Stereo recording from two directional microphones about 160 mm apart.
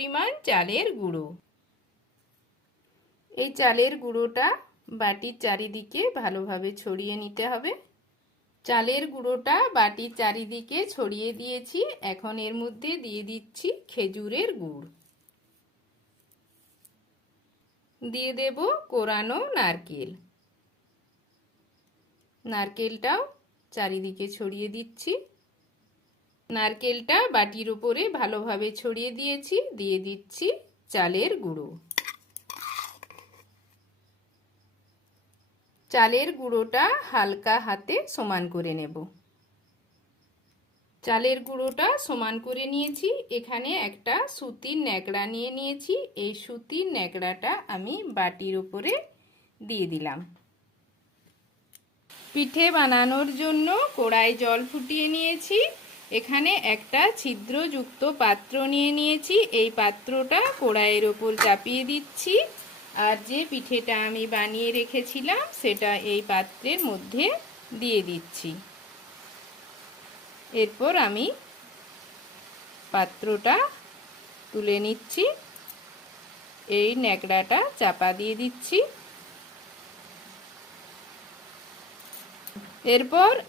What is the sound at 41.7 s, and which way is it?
A woman's voice, 30° left (ahead or behind).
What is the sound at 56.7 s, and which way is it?
Speech, 40° left (ahead or behind).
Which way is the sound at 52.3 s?
25° left (ahead or behind).